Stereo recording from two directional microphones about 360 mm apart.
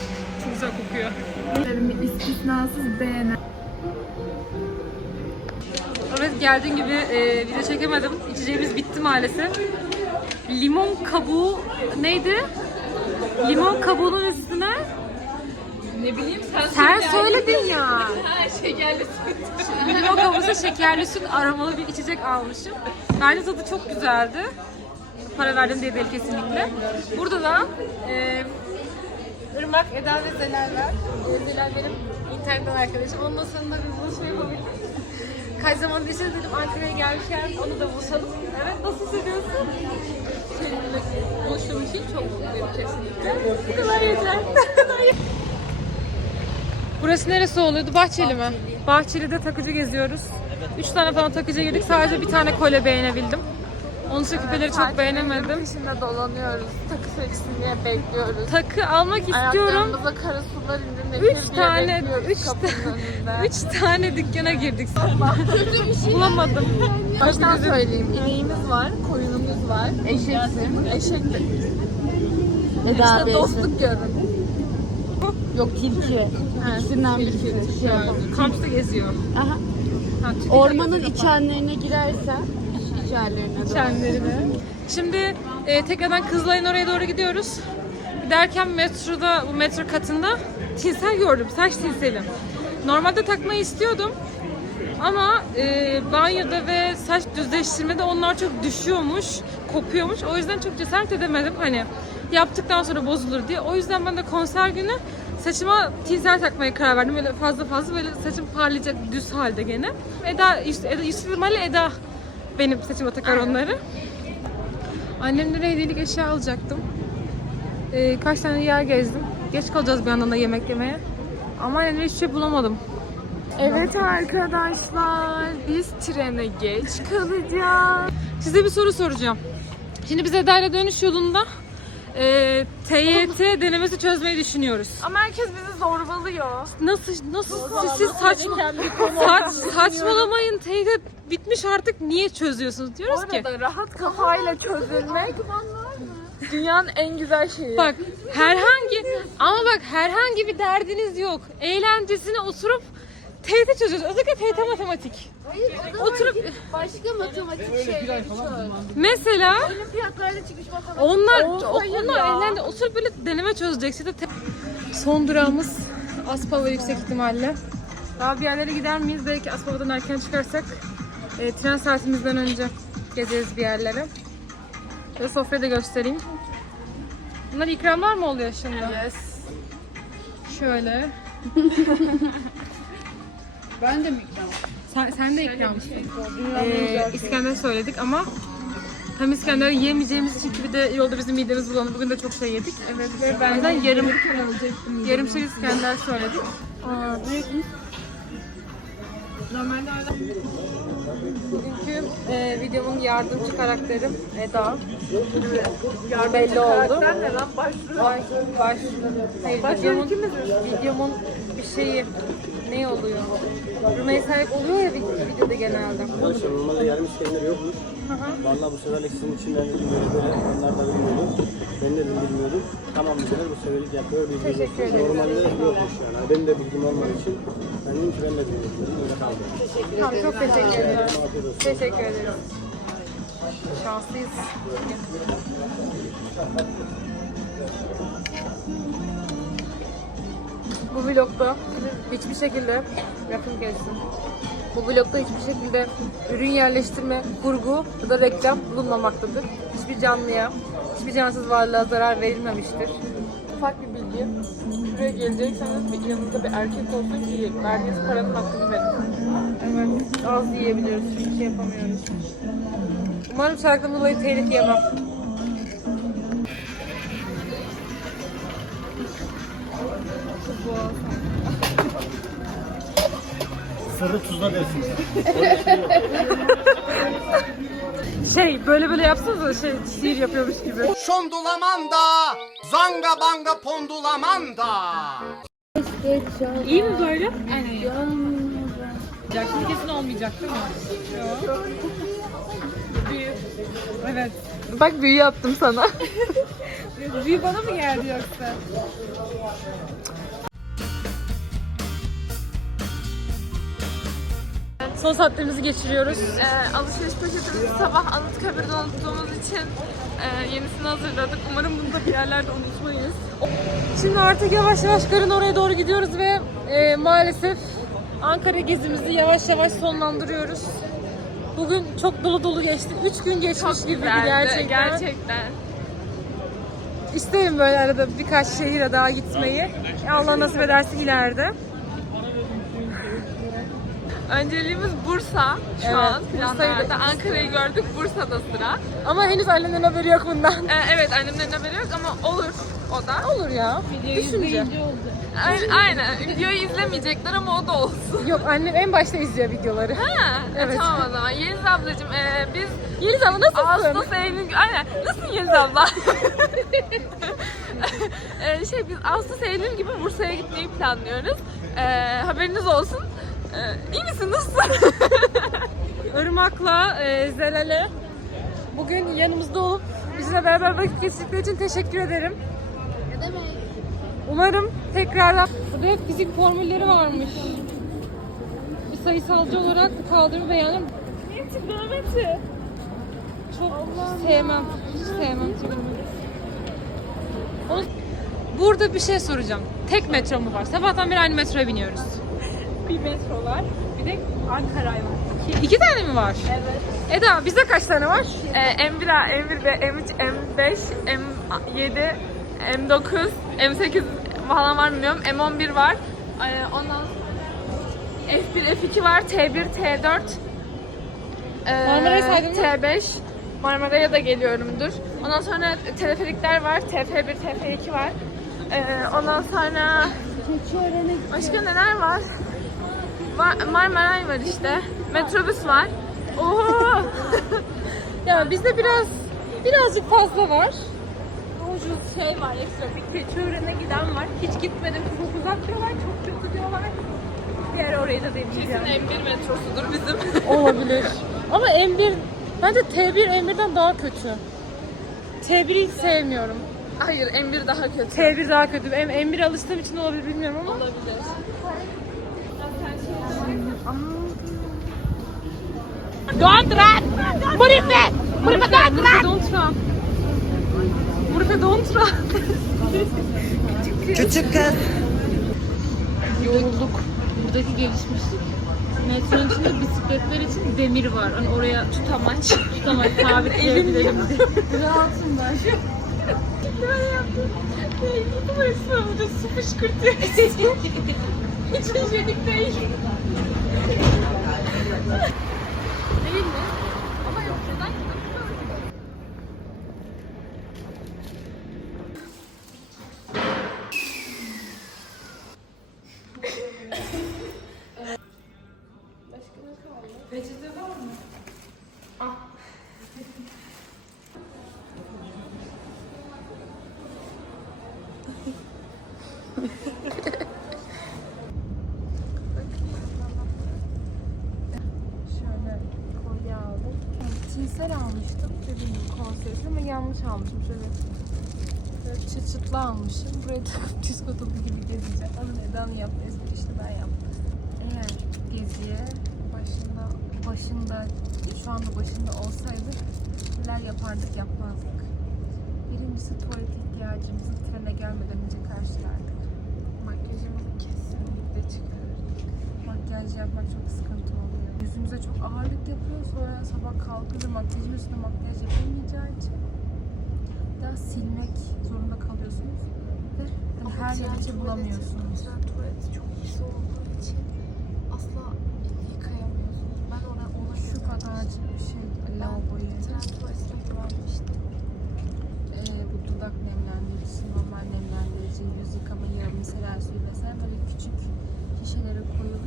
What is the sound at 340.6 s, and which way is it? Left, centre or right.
A woman's voice, centre.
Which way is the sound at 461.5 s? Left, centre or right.
Centre.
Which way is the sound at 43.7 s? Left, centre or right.
Centre.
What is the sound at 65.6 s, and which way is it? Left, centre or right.
Speech, centre.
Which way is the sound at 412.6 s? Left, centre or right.
Centre.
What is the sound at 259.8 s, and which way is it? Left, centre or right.
Speech, centre.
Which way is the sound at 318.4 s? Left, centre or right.
Centre.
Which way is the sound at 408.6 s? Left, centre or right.
Centre.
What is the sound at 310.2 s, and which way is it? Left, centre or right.
Speech, centre.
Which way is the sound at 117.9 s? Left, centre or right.
Centre.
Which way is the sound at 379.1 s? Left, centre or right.
Centre.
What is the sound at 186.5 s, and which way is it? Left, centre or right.
Speech, centre.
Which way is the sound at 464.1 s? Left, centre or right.
Centre.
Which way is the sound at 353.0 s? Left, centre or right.
Centre.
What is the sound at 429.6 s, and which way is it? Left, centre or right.
Speech, centre.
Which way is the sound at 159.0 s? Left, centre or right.
Centre.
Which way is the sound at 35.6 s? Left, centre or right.
Centre.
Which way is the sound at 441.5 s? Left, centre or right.
Centre.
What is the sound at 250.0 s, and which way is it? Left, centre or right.
Speech, centre.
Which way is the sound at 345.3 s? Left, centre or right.
Centre.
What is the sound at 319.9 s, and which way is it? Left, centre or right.
Speech, centre.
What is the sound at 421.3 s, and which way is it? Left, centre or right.
A man's voice, centre.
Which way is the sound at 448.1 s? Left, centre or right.
Centre.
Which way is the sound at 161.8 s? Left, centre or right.
Centre.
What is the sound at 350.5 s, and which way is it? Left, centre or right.
A woman's voice, centre.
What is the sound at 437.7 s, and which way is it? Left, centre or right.
A woman's voice, centre.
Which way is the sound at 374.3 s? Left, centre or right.
Centre.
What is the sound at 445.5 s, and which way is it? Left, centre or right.
Speech, centre.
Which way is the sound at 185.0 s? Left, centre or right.
Right.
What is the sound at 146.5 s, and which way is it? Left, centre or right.
A woman's voice, centre.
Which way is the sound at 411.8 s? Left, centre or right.
Right.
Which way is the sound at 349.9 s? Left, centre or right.
Centre.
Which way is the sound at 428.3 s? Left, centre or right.
Centre.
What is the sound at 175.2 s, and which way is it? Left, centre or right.
Speech, centre.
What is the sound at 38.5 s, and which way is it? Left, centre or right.
A woman's voice, centre.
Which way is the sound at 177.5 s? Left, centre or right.
Centre.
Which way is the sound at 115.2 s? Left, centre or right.
Centre.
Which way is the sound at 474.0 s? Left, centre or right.
Centre.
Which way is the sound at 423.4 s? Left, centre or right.
Centre.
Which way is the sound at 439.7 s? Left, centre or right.
Centre.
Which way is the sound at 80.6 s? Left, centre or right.
Centre.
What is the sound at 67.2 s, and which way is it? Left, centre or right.
Speech, centre.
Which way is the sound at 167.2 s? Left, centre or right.
Centre.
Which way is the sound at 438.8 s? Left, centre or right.
Centre.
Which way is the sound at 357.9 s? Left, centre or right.
Centre.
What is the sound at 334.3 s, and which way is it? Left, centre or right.
A woman's voice, centre.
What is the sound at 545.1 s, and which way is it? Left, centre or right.
Speech, centre.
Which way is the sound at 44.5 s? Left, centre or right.
Centre.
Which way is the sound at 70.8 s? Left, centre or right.
Centre.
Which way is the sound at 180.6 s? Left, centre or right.
Left.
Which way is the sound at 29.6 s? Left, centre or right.
Centre.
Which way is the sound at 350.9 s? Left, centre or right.
Centre.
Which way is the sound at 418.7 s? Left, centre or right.
Centre.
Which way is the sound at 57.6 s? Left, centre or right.
Centre.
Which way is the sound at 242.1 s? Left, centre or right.
Centre.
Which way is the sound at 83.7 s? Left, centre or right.
Centre.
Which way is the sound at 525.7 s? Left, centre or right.
Centre.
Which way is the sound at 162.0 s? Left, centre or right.
Centre.